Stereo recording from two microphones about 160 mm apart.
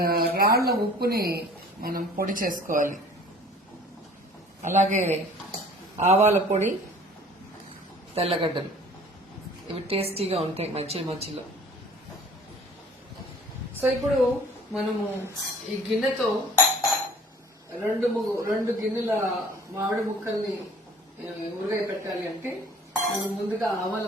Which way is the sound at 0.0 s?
75° right (ahead or behind).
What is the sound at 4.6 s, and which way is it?
A man's voice, 50° right (ahead or behind).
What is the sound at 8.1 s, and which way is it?
A woman's voice, 35° right (ahead or behind).